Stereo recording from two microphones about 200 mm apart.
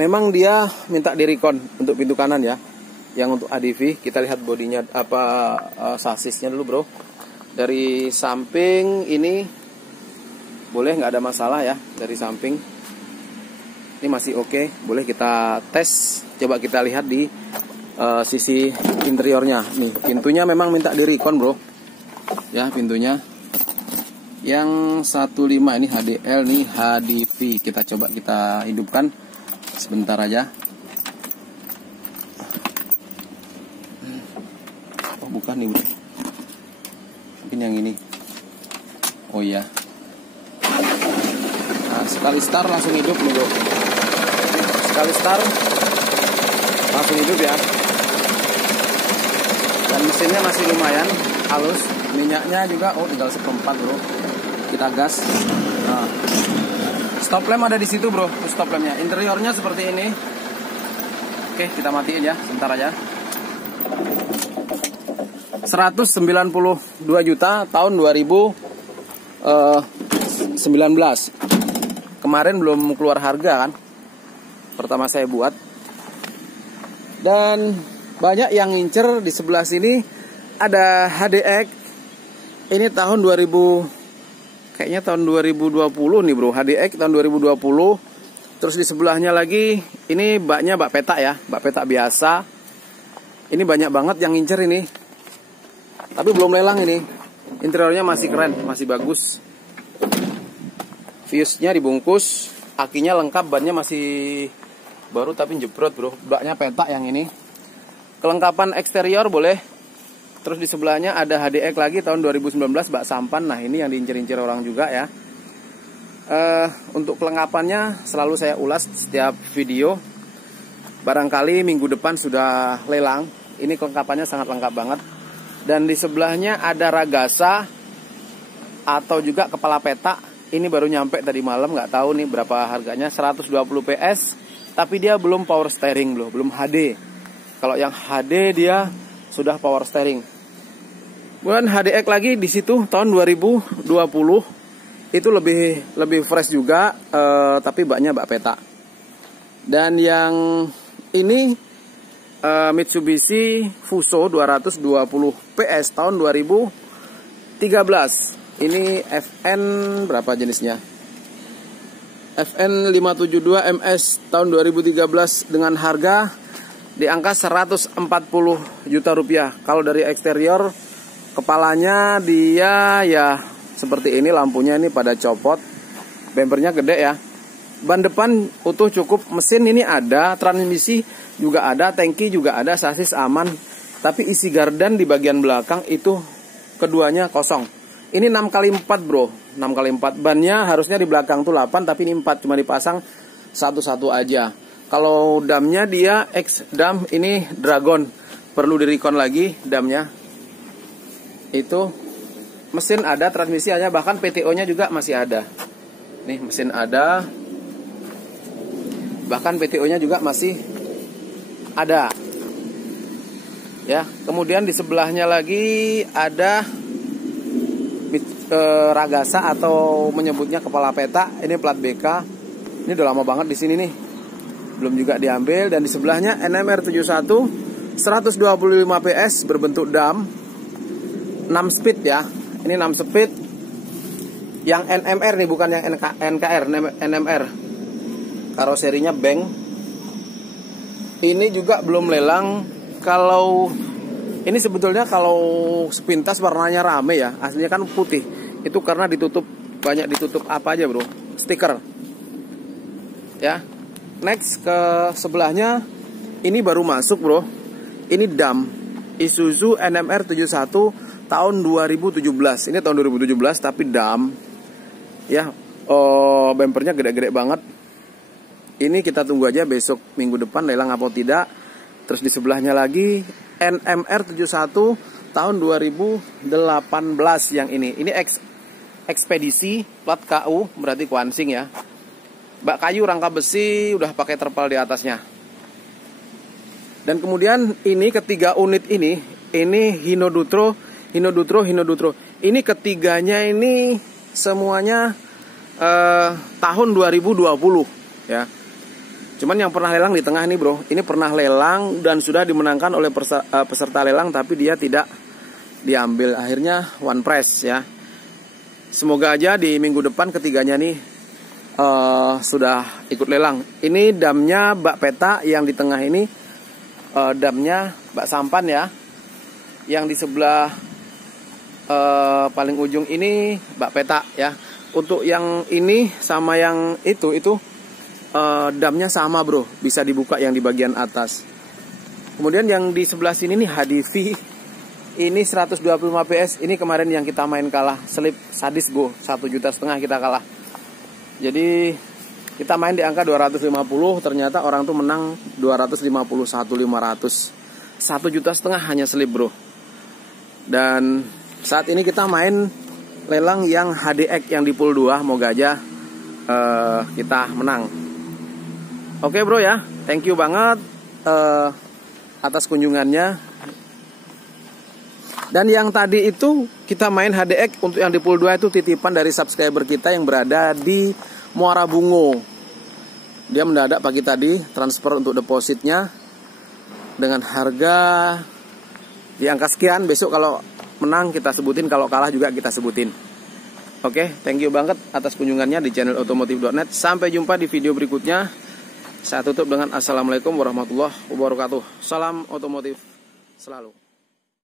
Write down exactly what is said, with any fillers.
Memang dia minta di recon untuk pintu kanan ya. Yang untuk A D V kita lihat bodinya apa uh, sasisnya dulu bro. Dari samping ini boleh, nggak ada masalah ya. Dari samping ini masih oke, okay. Boleh kita tes. Coba kita lihat di uh, sisi interiornya. Nih pintunya memang minta di recon bro. Ya pintunya. Yang satu koma lima ini H D L nih H D V. Kita coba kita hidupkan sebentar aja. Oh bukan nih bro, mungkin yang ini. Oh iya. Nah, sekali start langsung hidup nih bro. Sekali start langsung hidup ya. Dan mesinnya masih lumayan halus. Minyaknya juga oh tinggal seperempat bro. Kita gas. Nah, stop lamp ada di situ bro. Stop lampnya. Interiornya seperti ini. Oke kita matiin ya. Sebentar aja. seratus sembilan puluh dua juta tahun dua ribu sembilan belas. Kemarin belum keluar harga kan. Pertama saya buat. Dan banyak yang ngincer di sebelah sini ada H D X. Ini tahun dua ribu, kayaknya tahun dua ribu dua puluh nih bro. H D X tahun dua ribu dua puluh. Terus di sebelahnya lagi ini baknya bak petak ya, bak petak biasa. Ini banyak banget yang ngincer ini. Tapi belum lelang ini. Interiornya masih keren, masih bagus. Fuse-nya dibungkus, akinya lengkap, bannya masih baru tapi jebrot bro. Baknya petak yang ini. Kelengkapan eksterior boleh. Terus di sebelahnya ada H D X lagi tahun dua ribu sembilan belas bak sampan. Nah ini yang diincer-incer orang juga ya. uh, Untuk kelengkapannya selalu saya ulas setiap video. Barangkali minggu depan sudah lelang. Ini kelengkapannya sangat lengkap banget. Dan di sebelahnya ada ragasa atau juga kepala petak. Ini baru nyampe tadi malam, nggak tahu nih berapa harganya. Seratus dua puluh P S. Tapi dia belum power steering loh, belum H D. Kalau yang H D dia sudah power steering. Kemudian H D X lagi di situ tahun dua ribu dua puluh. Itu lebih lebih fresh juga, eh, tapi baknya bak petak. Dan yang ini eh, Mitsubishi Fuso dua ratus dua puluh P S tahun dua ribu tiga belas. Ini F N berapa jenisnya? F N lima tujuh dua M S tahun dua ribu tiga belas dengan harga di angka seratus empat puluh juta rupiah. Kalau dari eksterior kepalanya dia ya seperti ini, lampunya ini pada copot, bempernya gede ya. Ban depan utuh cukup, mesin ini ada, transmisi juga ada, tangki juga ada, sasis aman. Tapi isi gardan di bagian belakang itu keduanya kosong. Ini enam kali empat bro, enam kali empat. Bannya harusnya di belakang tuh delapan, tapi ini empat, cuma dipasang satu-satu aja. Kalau damnya dia X dam, ini Dragon, perlu di recon lagi damnya. Itu mesin ada, transmisi ada, bahkan P T O-nya juga masih ada. Nih mesin ada, bahkan P T O-nya juga masih ada. Ya, kemudian di sebelahnya lagi ada eh, ragasa atau menyebutnya kepala peta. Ini plat B K. Ini udah lama banget di sini nih, belum juga diambil. Dan di sebelahnya N M R tujuh puluh satu seratus dua puluh lima P S berbentuk dam, enam speed ya. Ini enam speed. Yang N M R nih, bukan yang N K R, N M R. Karoserinya bank. Ini juga belum lelang. Kalau ini sebetulnya kalau sepintas warnanya rame ya, aslinya kan putih. Itu karena ditutup, banyak ditutup apa aja bro, stiker. Ya, next ke sebelahnya ini baru masuk bro. Ini dam Isuzu N M R tujuh puluh satu tahun dua ribu tujuh belas. Ini tahun dua ribu tujuh belas tapi dam. Ya, oh, bempernya gede-gede banget. Ini kita tunggu aja besok minggu depan lelang apa tidak. Terus di sebelahnya lagi N M R tujuh puluh satu tahun dua ribu delapan belas yang ini. Ini eks, ekspedisi plat K U, berarti Kuansing ya. Bak kayu, rangka besi, udah pakai terpal di atasnya. Dan kemudian ini ketiga unit ini, ini Hino Dutro, Hino Dutro, Hino Dutro. Ini ketiganya ini semuanya eh, tahun dua ribu dua puluh ya. Cuman yang pernah lelang di tengah nih bro. Ini pernah lelang dan sudah dimenangkan oleh peserta lelang, tapi dia tidak diambil. Akhirnya one price ya. Semoga aja di minggu depan ketiganya nih Uh, sudah ikut lelang. Ini damnya bak peta, yang di tengah ini uh, damnya bak sampan ya. Yang di sebelah uh, paling ujung ini bak peta ya. Untuk yang ini sama yang itu itu uh, damnya sama bro, bisa dibuka yang di bagian atas. Kemudian yang di sebelah sini nih H D V, ini seratus dua puluh lima P S. Ini kemarin yang kita main kalah, selip sadis go, satu juta setengah kita kalah. Jadi kita main di angka dua ratus lima puluh, ternyata orang tuh menang dua ratus lima puluh satu ribu lima ratus. satu juta setengah hanya slip bro. Dan saat ini kita main lelang yang H D X yang di pool dua, moga aja uh, kita menang. Oke bro ya, thank you banget uh, atas kunjungannya. Dan yang tadi itu kita main H D X untuk yang di pool dua itu titipan dari subscriber kita yang berada di Muara Bungo. Dia mendadak pagi tadi transfer untuk depositnya dengan harga di angka sekian. Besok kalau menang kita sebutin, kalau kalah juga kita sebutin. Oke, thank you banget atas kunjungannya di channel otomotif dot net. Sampai jumpa di video berikutnya. Saya tutup dengan assalamualaikum warahmatullahi wabarakatuh. Salam otomotif selalu.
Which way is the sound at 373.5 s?
20° right (ahead or behind).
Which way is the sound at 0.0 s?
15° right (ahead or behind).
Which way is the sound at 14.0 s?
10° right (ahead or behind).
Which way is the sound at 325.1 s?
10° right (ahead or behind).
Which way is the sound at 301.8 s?
10° right (ahead or behind).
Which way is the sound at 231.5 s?
10° right (ahead or behind).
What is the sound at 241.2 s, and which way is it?
Speech, 20° right (ahead or behind).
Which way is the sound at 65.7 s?
10° right (ahead or behind).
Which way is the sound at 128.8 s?
10° right (ahead or behind).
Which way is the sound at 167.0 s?
10° right (ahead or behind).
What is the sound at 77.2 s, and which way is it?
Speech, 20° right (ahead or behind).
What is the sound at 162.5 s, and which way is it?
A man's voice, 20° right (ahead or behind).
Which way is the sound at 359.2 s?
10° right (ahead or behind).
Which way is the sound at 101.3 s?
5° right (ahead or behind).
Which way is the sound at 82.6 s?
20° right (ahead or behind).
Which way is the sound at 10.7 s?
10° right (ahead or behind).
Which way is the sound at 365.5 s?
15° right (ahead or behind).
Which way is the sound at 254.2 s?
15° right (ahead or behind).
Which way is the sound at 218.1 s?
15° right (ahead or behind).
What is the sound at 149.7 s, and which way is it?
A man's voice, 20° right (ahead or behind).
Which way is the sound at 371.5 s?
20° right (ahead or behind).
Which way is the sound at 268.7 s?
15° right (ahead or behind).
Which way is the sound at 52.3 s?
15° right (ahead or behind).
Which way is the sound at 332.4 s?
15° right (ahead or behind).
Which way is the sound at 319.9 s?
10° right (ahead or behind).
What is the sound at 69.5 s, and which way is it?
Speech, 20° right (ahead or behind).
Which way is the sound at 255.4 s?
15° right (ahead or behind).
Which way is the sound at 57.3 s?
15° right (ahead or behind).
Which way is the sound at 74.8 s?
10° right (ahead or behind).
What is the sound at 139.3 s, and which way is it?
A man's voice, 10° right (ahead or behind).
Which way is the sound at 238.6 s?
15° right (ahead or behind).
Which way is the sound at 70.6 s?
25° right (ahead or behind).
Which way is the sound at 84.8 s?
Centre (ahead or behind).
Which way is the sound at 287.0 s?
15° right (ahead or behind).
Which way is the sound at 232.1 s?
10° right (ahead or behind).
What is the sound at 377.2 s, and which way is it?
A man's voice, 15° right (ahead or behind).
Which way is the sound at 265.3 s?
10° right (ahead or behind).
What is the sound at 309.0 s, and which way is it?
Speech, 5° right (ahead or behind).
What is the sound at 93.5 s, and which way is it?
A man's voice, 10° right (ahead or behind).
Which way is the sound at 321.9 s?
10° right (ahead or behind).